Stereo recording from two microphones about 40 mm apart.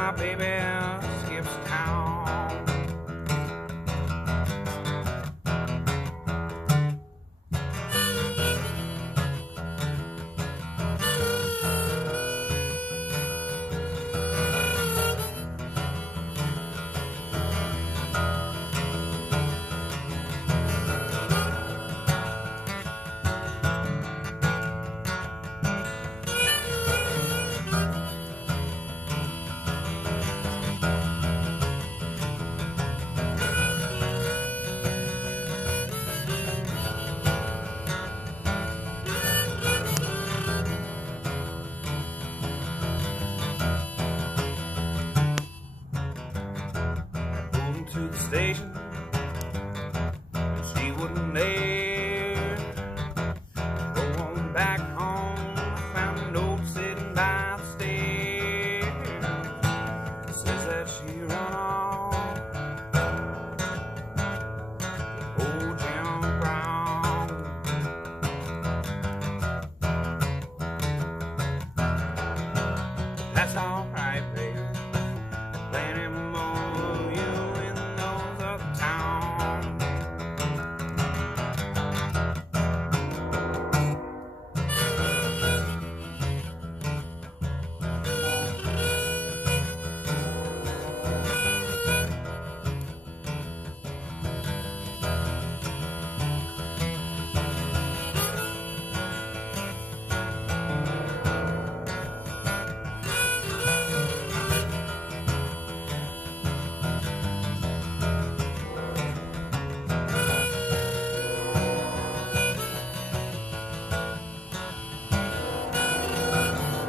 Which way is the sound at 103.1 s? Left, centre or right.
Left.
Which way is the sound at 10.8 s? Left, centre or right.
Left.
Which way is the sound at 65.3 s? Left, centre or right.
Centre.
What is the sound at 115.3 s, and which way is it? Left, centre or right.
Music, left.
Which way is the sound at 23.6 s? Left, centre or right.
Centre.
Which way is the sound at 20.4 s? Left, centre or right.
Left.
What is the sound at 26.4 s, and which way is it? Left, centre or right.
Music, left.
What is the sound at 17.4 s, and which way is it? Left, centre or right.
Music, left.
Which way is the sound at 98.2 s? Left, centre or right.
Left.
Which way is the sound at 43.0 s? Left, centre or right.
Left.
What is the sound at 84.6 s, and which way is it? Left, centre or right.
Harmonica, left.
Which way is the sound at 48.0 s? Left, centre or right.
Left.